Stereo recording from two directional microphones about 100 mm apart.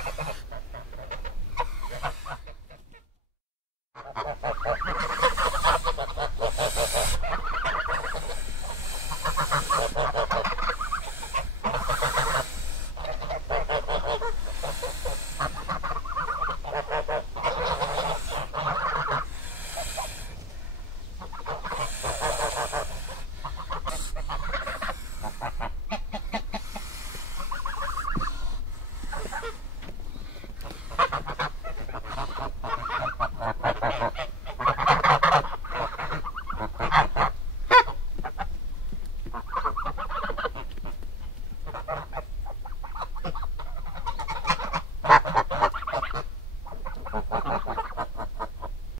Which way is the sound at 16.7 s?
30° right (ahead or behind).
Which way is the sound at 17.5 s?
45° right (ahead or behind).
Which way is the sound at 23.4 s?
30° right (ahead or behind).